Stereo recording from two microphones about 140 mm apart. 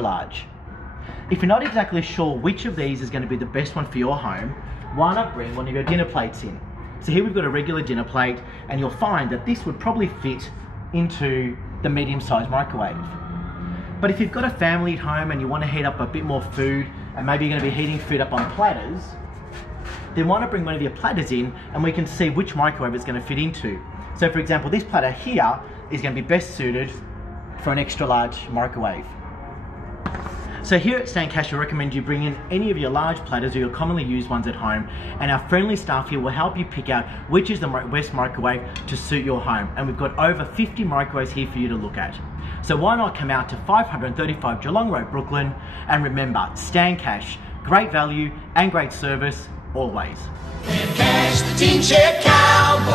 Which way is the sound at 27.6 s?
20° left (ahead or behind).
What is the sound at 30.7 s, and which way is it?
Speech, 5° left (ahead or behind).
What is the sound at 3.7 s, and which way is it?
A man's voice, centre (ahead or behind).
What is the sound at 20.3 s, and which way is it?
Speech, 15° left (ahead or behind).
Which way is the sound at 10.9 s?
15° left (ahead or behind).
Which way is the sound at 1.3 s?
5° left (ahead or behind).